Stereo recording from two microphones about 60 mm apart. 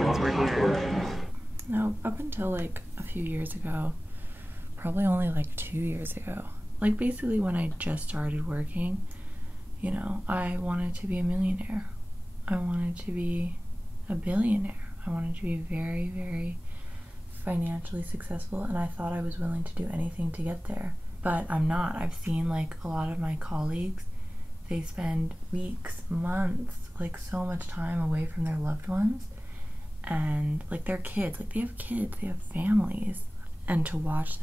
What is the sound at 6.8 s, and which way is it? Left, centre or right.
A woman's voice, right.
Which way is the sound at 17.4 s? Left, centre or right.
Right.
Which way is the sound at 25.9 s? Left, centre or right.
Right.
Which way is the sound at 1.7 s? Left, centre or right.
Right.